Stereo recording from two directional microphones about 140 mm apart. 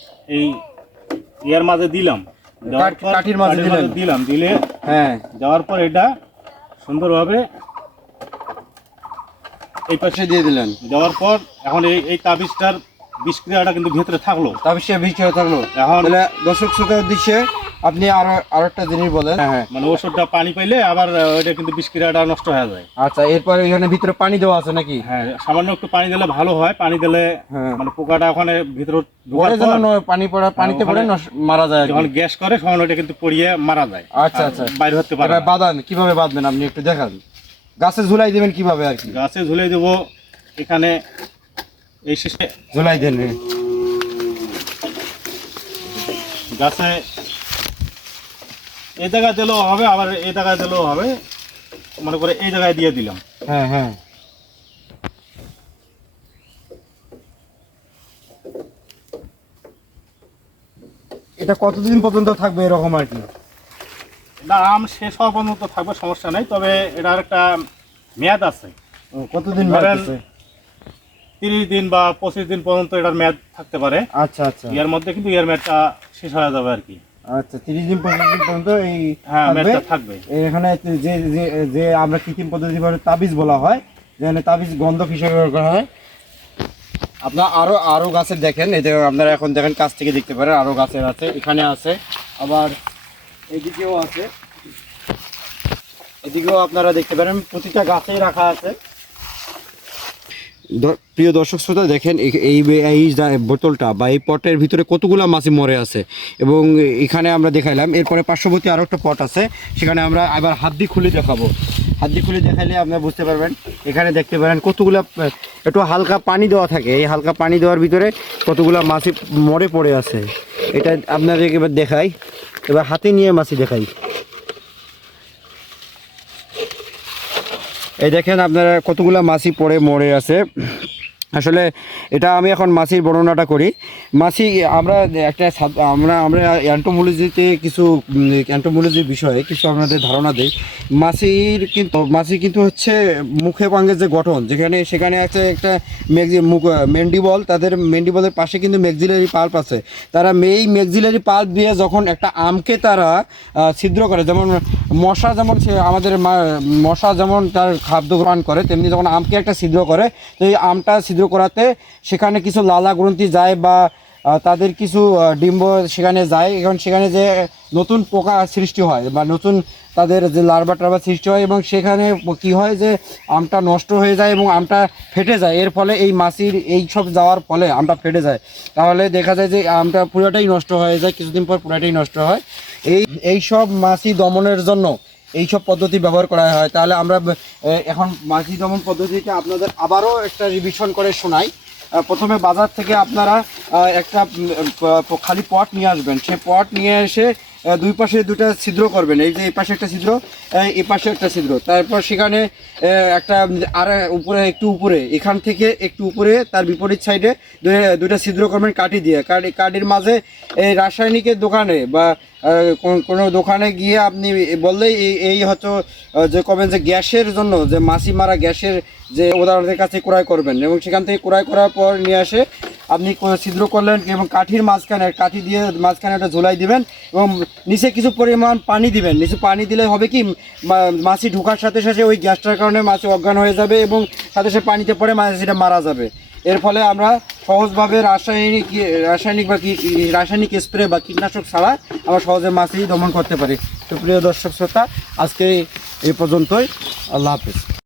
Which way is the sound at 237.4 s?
10° right (ahead or behind).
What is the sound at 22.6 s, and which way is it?
A man's voice, 5° right (ahead or behind).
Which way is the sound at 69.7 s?
5° right (ahead or behind).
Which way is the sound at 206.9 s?
10° right (ahead or behind).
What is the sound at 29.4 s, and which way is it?
Speech, 25° right (ahead or behind).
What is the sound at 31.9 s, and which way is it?
A man's voice, 50° right (ahead or behind).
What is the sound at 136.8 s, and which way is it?
Speech, 30° right (ahead or behind).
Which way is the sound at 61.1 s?
20° right (ahead or behind).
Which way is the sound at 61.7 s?
25° right (ahead or behind).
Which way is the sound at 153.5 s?
55° right (ahead or behind).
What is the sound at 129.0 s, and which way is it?
Speech, 35° right (ahead or behind).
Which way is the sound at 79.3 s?
Centre (ahead or behind).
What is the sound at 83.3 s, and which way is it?
A child's voice, 30° right (ahead or behind).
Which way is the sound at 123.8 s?
55° right (ahead or behind).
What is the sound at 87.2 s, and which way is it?
Speech, 45° right (ahead or behind).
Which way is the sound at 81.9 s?
30° right (ahead or behind).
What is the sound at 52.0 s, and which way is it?
Speech, 15° right (ahead or behind).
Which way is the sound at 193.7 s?
30° right (ahead or behind).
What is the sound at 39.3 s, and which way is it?
Speech, 30° right (ahead or behind).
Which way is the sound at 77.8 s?
45° right (ahead or behind).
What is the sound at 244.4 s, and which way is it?
Speech, 15° right (ahead or behind).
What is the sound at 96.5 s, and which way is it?
Speech, 35° right (ahead or behind).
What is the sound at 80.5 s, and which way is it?
Speech, 50° right (ahead or behind).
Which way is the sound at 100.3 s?
75° right (ahead or behind).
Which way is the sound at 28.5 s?
45° right (ahead or behind).